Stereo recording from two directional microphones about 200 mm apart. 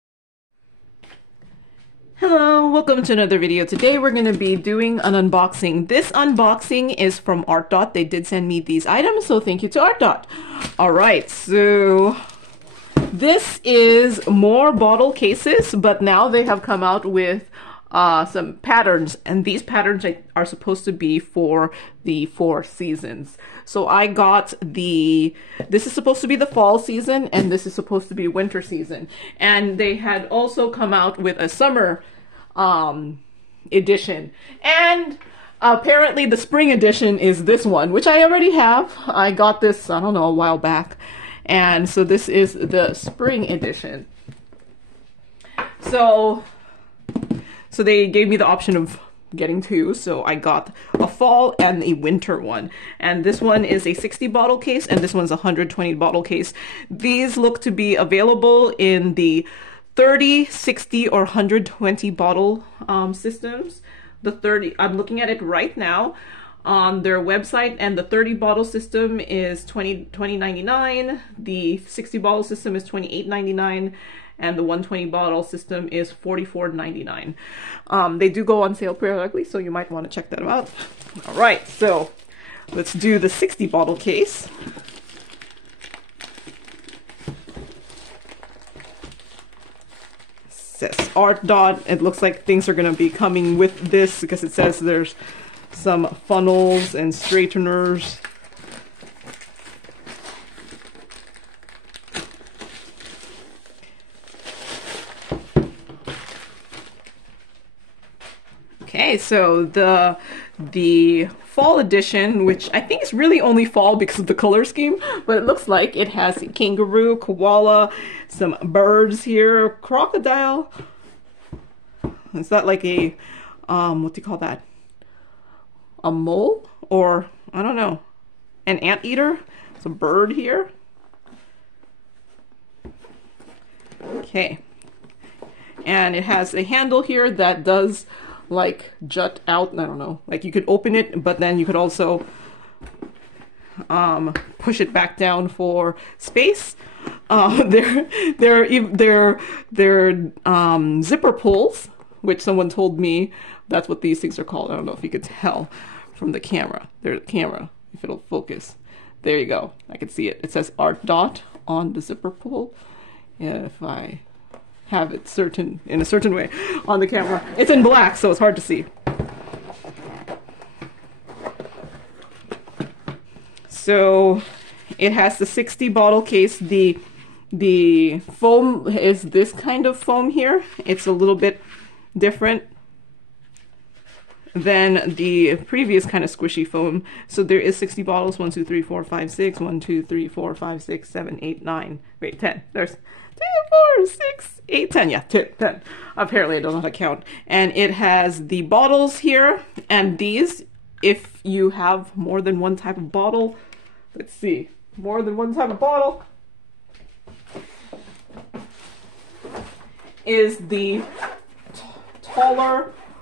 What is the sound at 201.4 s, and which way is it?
Speech, 20° left (ahead or behind).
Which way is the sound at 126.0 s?
25° left (ahead or behind).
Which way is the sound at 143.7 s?
45° left (ahead or behind).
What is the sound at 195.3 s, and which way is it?
Speech, 20° left (ahead or behind).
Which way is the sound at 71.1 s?
55° left (ahead or behind).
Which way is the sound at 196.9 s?
35° left (ahead or behind).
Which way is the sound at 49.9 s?
25° left (ahead or behind).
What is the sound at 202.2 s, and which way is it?
Speech, 45° left (ahead or behind).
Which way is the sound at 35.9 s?
30° left (ahead or behind).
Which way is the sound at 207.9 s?
10° right (ahead or behind).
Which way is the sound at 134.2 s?
35° left (ahead or behind).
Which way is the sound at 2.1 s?
55° left (ahead or behind).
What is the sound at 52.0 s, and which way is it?
Speech, 45° left (ahead or behind).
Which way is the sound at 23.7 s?
25° left (ahead or behind).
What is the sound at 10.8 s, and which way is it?
Speech, 40° left (ahead or behind).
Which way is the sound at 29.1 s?
30° left (ahead or behind).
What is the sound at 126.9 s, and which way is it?
Speech, 35° left (ahead or behind).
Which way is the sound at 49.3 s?
25° left (ahead or behind).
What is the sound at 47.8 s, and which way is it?
Speech, 55° left (ahead or behind).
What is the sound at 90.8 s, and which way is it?
Speech, 35° left (ahead or behind).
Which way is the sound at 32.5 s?
25° left (ahead or behind).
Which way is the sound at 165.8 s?
45° left (ahead or behind).